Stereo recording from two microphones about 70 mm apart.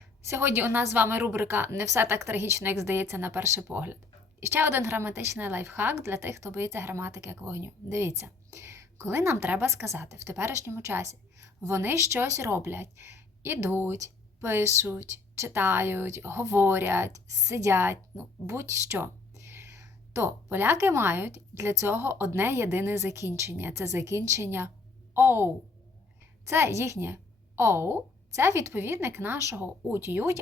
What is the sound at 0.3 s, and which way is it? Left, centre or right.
Speech, right.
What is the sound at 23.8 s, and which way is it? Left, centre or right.
A woman's voice, right.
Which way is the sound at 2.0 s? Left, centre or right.
Right.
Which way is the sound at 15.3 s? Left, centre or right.
Right.